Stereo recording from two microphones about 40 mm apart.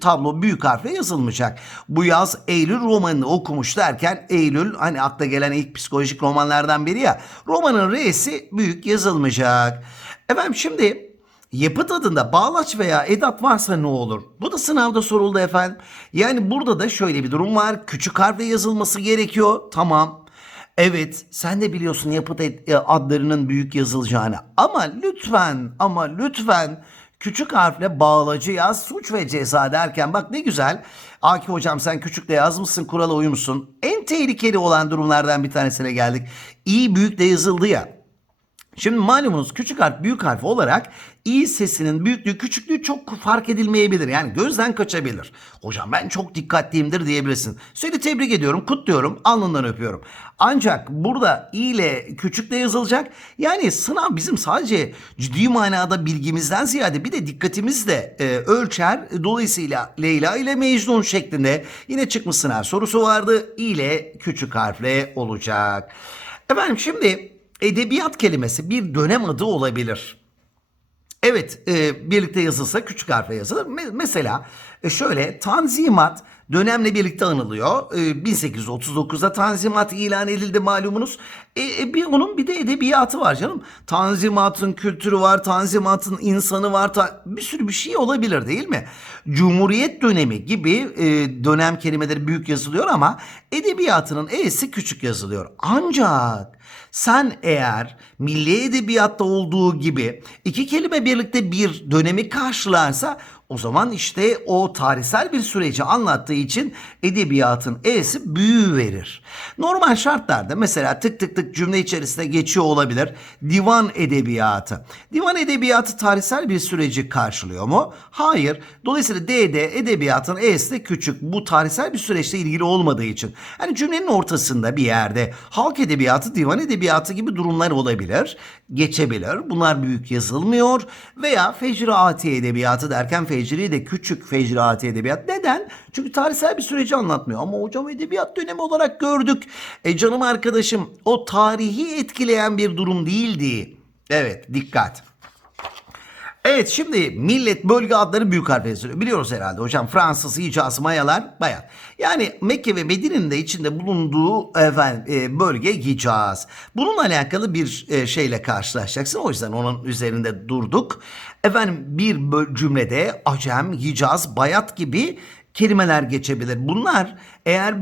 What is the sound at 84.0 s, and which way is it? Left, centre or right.
Speech, right.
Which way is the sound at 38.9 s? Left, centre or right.
Centre.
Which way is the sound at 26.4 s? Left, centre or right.
Centre.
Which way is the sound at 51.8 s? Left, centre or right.
Left.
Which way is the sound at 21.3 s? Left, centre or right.
Centre.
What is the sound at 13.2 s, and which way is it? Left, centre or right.
Speech, right.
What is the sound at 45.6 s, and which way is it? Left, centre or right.
Speech, right.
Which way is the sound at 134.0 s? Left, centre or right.
Right.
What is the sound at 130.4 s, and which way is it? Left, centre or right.
Speech, centre.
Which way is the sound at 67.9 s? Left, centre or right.
Centre.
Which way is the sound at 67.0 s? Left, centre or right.
Centre.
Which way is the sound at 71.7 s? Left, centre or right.
Centre.